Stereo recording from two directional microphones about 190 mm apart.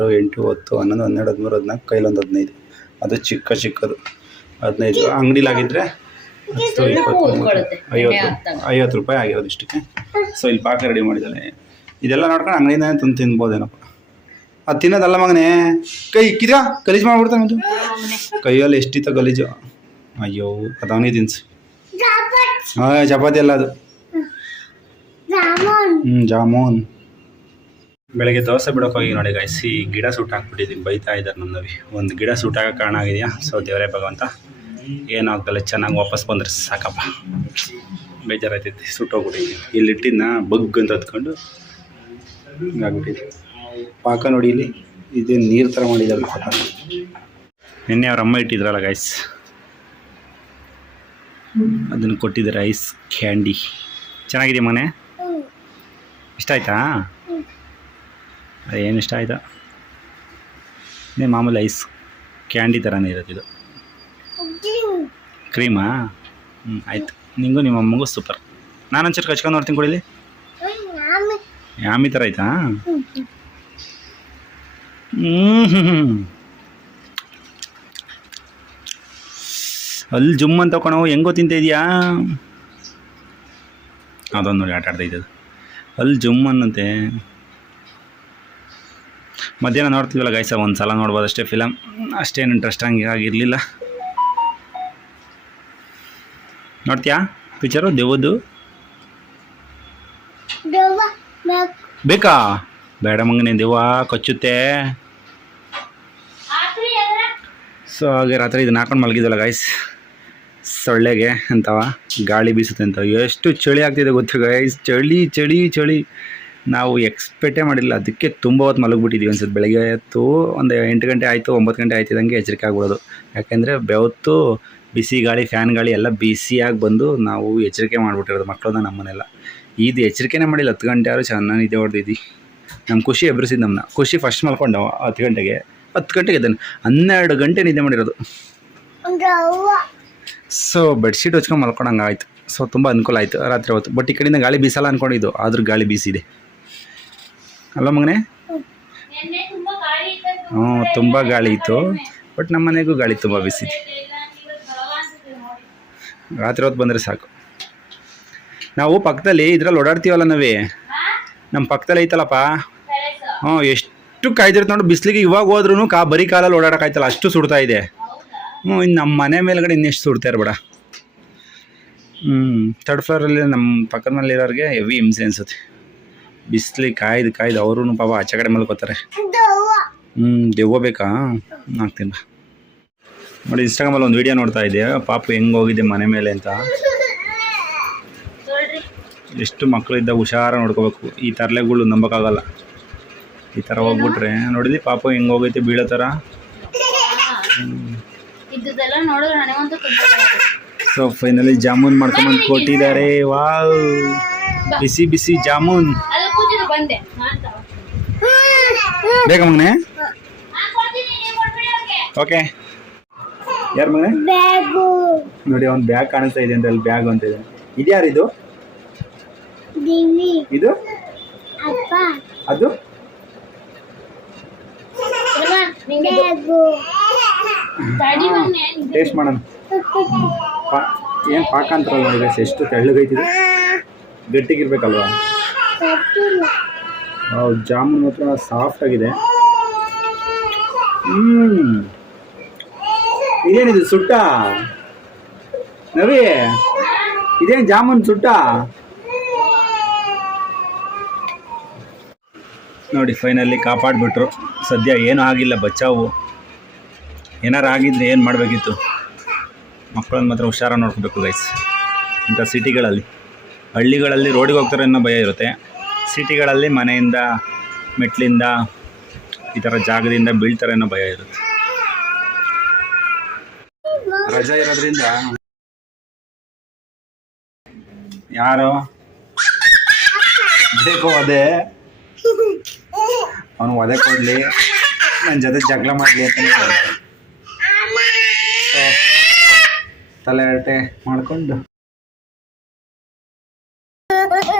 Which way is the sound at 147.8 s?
5° left (ahead or behind).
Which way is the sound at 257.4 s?
5° left (ahead or behind).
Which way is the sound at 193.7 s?
10° right (ahead or behind).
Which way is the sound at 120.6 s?
5° left (ahead or behind).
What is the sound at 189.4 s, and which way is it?
Speech, 5° left (ahead or behind).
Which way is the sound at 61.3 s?
10° right (ahead or behind).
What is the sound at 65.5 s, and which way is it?
Speech, centre (ahead or behind).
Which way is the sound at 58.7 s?
5° right (ahead or behind).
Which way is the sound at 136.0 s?
Centre (ahead or behind).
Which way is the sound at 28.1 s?
Centre (ahead or behind).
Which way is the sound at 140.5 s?
30° left (ahead or behind).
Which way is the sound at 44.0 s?
5° left (ahead or behind).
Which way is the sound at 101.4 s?
5° left (ahead or behind).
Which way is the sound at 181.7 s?
5° right (ahead or behind).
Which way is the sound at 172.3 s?
Centre (ahead or behind).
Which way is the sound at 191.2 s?
Centre (ahead or behind).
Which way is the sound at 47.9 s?
Centre (ahead or behind).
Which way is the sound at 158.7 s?
5° right (ahead or behind).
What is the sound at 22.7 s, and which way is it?
Speech, centre (ahead or behind).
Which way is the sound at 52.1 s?
5° right (ahead or behind).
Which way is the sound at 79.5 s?
Centre (ahead or behind).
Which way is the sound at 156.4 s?
5° left (ahead or behind).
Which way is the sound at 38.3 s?
Centre (ahead or behind).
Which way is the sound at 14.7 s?
Centre (ahead or behind).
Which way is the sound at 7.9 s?
5° right (ahead or behind).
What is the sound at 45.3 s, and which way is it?
Speech, centre (ahead or behind).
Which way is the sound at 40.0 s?
Centre (ahead or behind).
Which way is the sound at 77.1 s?
Centre (ahead or behind).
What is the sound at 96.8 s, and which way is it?
Speech, centre (ahead or behind).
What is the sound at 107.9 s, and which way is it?
Speech, 20° left (ahead or behind).